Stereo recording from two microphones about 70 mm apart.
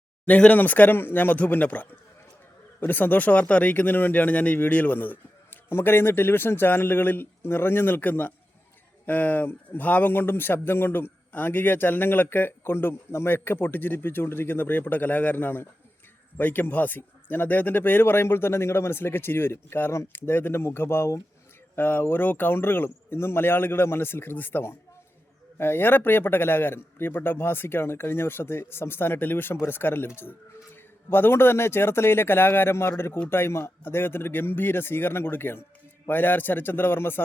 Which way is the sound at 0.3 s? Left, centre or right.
Left.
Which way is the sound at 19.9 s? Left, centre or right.
Left.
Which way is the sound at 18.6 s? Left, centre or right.
Left.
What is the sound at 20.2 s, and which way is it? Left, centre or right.
A man's voice, left.